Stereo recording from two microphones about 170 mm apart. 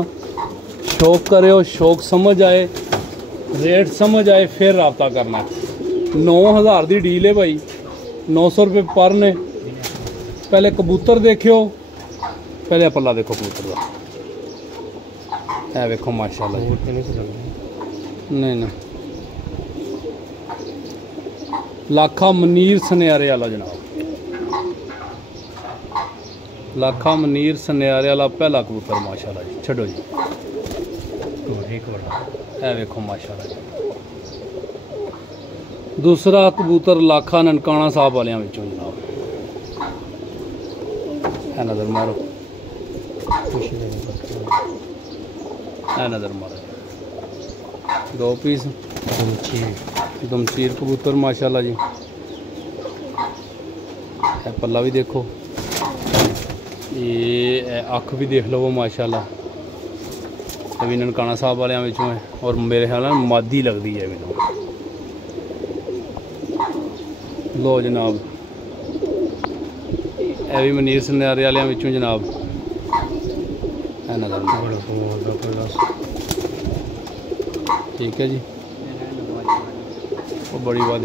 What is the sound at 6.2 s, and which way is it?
Speech, 20° right (ahead or behind).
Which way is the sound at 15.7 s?
15° right (ahead or behind).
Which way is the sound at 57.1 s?
5° right (ahead or behind).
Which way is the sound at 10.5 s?
25° right (ahead or behind).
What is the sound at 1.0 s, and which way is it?
A man's voice, 20° right (ahead or behind).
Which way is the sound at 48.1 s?
15° right (ahead or behind).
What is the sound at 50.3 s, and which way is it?
Speech, 15° right (ahead or behind).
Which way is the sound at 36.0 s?
10° right (ahead or behind).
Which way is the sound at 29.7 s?
15° right (ahead or behind).